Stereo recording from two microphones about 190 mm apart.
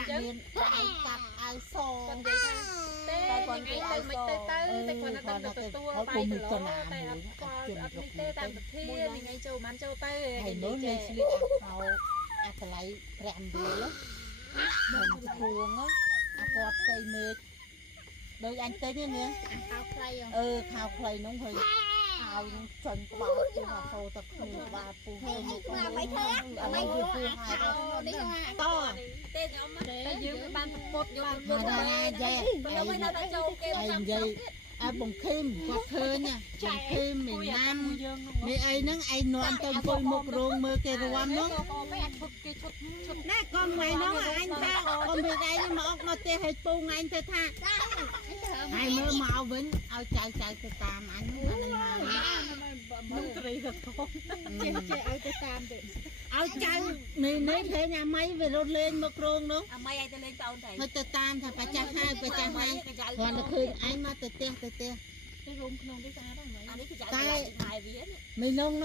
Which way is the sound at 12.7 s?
25° right (ahead or behind).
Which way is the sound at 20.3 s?
25° right (ahead or behind).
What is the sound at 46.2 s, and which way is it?
Speech, 35° right (ahead or behind).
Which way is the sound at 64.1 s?
25° right (ahead or behind).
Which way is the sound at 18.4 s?
25° right (ahead or behind).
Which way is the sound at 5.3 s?
30° right (ahead or behind).